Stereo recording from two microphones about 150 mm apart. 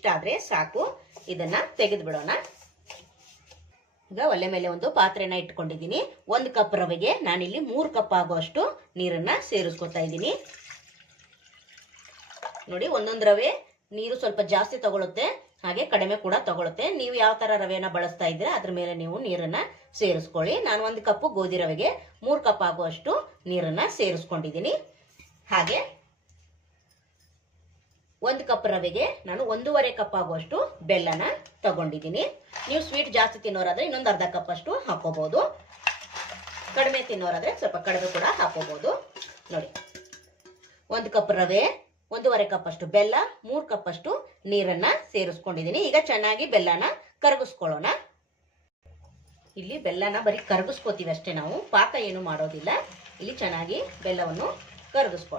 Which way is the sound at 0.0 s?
45° right (ahead or behind).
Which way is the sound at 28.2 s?
40° right (ahead or behind).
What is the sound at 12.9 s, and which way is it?
A woman's voice, 40° right (ahead or behind).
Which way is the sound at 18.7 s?
40° right (ahead or behind).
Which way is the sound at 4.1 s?
40° right (ahead or behind).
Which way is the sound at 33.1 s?
35° right (ahead or behind).